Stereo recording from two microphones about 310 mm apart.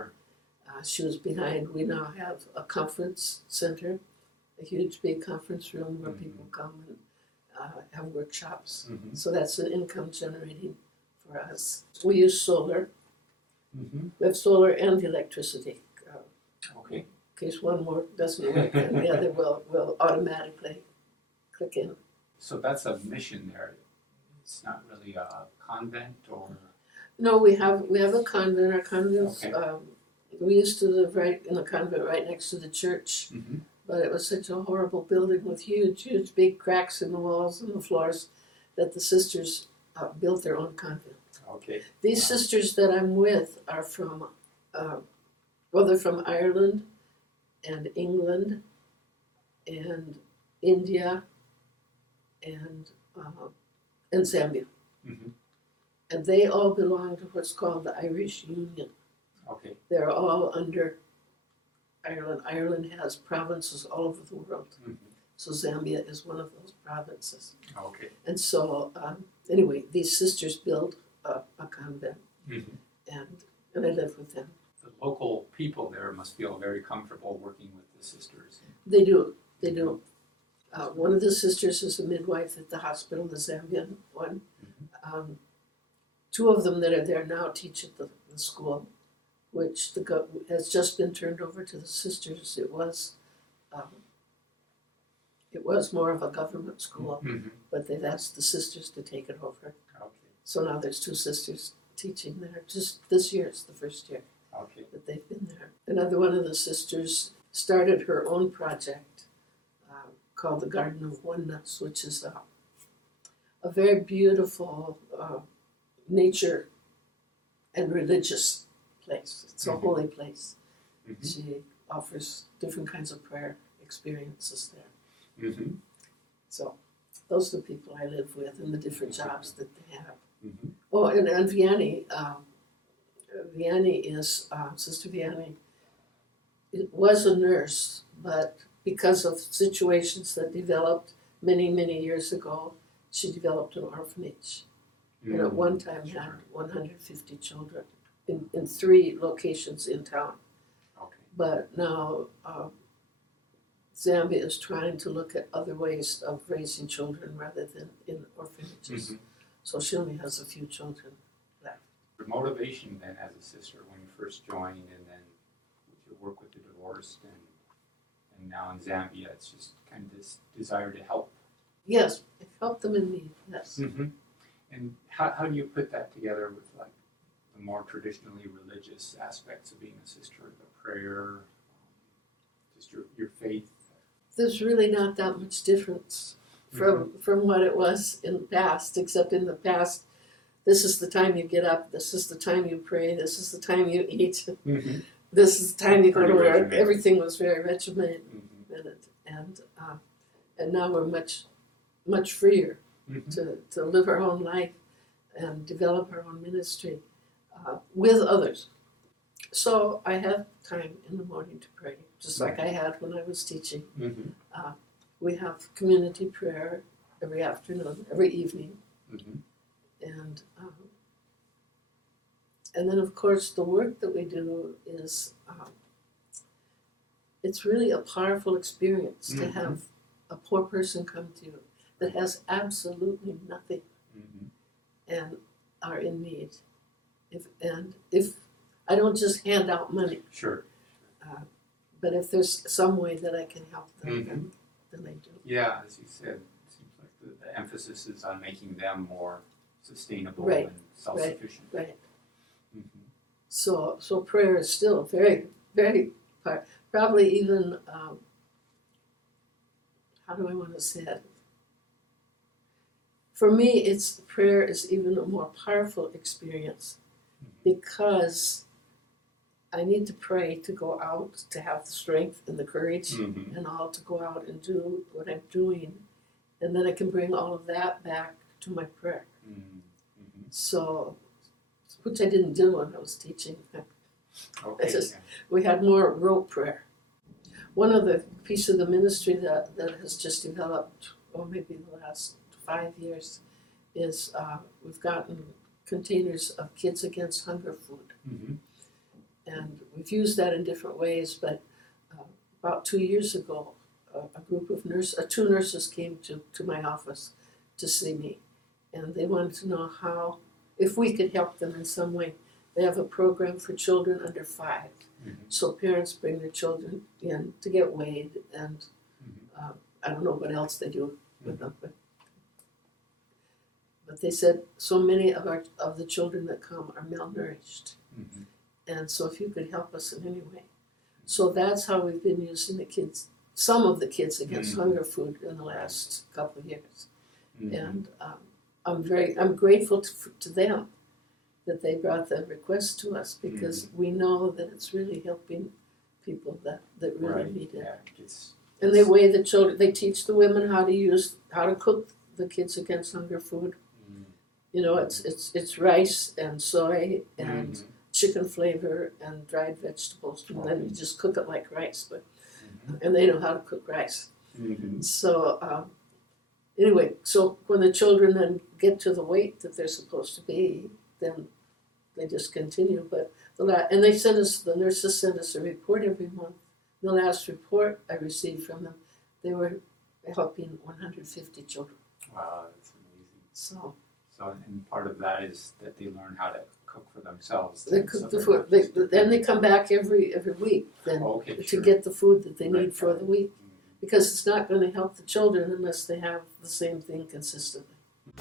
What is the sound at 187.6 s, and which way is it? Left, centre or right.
Speech, centre.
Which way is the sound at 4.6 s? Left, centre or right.
Centre.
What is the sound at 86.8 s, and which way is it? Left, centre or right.
Speech, centre.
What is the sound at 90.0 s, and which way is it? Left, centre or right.
Speech, centre.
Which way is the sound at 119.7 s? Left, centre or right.
Centre.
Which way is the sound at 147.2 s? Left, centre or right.
Centre.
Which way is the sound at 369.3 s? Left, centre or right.
Centre.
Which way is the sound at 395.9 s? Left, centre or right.
Centre.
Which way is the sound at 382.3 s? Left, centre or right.
Centre.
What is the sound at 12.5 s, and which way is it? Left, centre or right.
Speech, centre.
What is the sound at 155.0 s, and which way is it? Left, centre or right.
Speech, centre.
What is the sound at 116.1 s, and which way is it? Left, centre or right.
Speech, centre.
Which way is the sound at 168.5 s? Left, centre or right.
Centre.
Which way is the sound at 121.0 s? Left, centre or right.
Centre.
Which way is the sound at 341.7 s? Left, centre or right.
Centre.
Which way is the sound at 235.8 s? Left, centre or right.
Centre.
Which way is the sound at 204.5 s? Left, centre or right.
Centre.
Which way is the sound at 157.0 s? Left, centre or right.
Centre.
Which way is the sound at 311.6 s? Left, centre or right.
Centre.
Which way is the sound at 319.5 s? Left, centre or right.
Centre.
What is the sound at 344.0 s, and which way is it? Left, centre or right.
Speech, right.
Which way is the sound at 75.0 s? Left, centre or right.
Right.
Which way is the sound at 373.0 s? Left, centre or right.
Centre.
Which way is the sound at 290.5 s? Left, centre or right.
Centre.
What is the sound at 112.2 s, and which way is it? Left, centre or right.
Speech, centre.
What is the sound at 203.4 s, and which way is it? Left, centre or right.
Speech, centre.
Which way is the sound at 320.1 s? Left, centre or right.
Centre.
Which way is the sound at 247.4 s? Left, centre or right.
Centre.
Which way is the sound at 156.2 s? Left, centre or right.
Centre.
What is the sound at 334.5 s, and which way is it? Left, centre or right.
Speech, centre.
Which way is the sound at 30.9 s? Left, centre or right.
Centre.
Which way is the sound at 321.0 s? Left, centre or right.
Centre.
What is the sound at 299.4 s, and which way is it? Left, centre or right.
Speech, centre.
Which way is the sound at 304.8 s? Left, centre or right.
Centre.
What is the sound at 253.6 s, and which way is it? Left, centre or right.
A man's voice, centre.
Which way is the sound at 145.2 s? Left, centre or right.
Centre.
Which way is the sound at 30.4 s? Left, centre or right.
Centre.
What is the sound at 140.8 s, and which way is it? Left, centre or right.
Speech, centre.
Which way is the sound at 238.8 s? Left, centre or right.
Centre.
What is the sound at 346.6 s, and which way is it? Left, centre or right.
Speech, centre.